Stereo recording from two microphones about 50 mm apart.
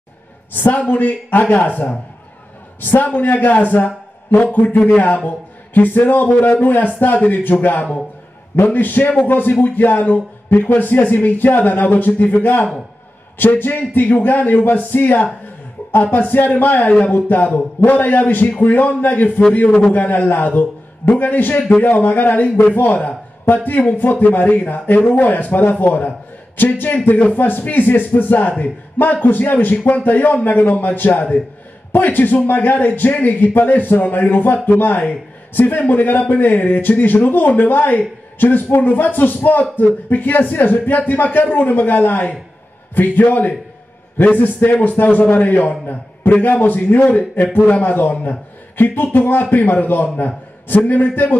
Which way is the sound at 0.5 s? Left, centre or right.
Left.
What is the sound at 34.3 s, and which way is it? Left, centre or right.
Speech, left.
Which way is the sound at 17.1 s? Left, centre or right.
Left.